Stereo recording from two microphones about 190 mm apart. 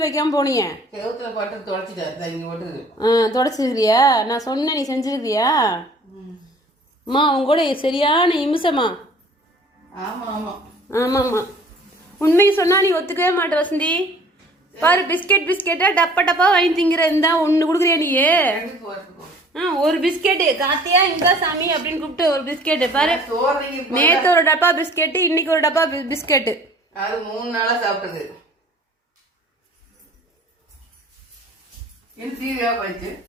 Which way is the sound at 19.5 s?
Centre (ahead or behind).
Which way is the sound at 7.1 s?
25° left (ahead or behind).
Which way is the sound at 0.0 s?
20° left (ahead or behind).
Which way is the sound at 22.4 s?
10° left (ahead or behind).